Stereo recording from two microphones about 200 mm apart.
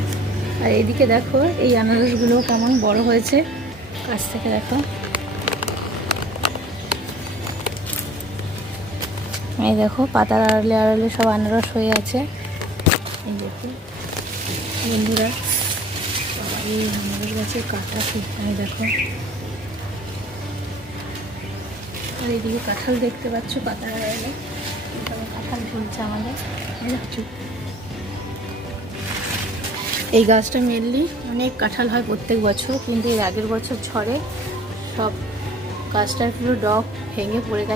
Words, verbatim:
আর এইদিকে দেখো এই আনারসগুলো কেমন বড় হয়েছে, কাছ থেকে দেখো। এই দেখো পাতার আড়ালে আড়ালে সব আনারস হয়ে আছে। এই দেখো বন্ধুরা, এই আনারস গাছে কাঁটা ঠিক নাই দেখো। আর এইদিকে কাঁঠাল দেখতে পাচ্ছ পাতার আড়ালে, কাঁঠাল ঝুলছে আমাদের। দেখছো এই গাছটা মেনলি অনেক কাঁঠাল হয় প্রত্যেক বছর, কিন্তু এর আগের বছর ঝড়ে সব গাছটার পুরো ডগ ভেঙে পড়ে গেছে।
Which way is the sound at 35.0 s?
20° right (ahead or behind).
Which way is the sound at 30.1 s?
35° right (ahead or behind).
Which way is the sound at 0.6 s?
50° right (ahead or behind).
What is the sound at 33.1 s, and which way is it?
A woman's voice, 15° right (ahead or behind).